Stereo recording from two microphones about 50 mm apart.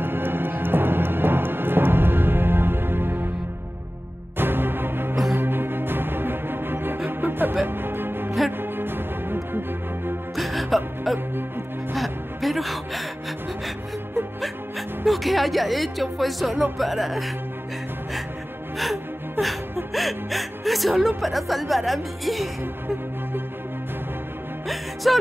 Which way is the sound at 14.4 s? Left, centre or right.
Centre.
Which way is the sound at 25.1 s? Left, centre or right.
Centre.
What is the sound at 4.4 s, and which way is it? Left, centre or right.
Music, right.